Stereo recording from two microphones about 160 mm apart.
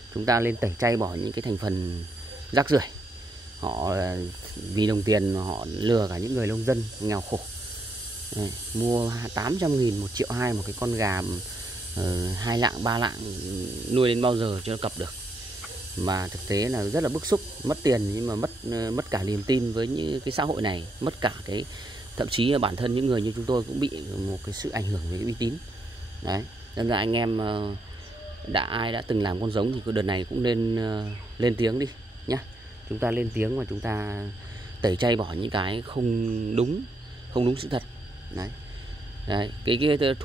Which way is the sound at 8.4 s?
30° right (ahead or behind).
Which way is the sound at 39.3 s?
30° right (ahead or behind).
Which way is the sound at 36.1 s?
50° right (ahead or behind).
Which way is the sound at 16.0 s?
25° right (ahead or behind).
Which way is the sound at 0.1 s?
20° right (ahead or behind).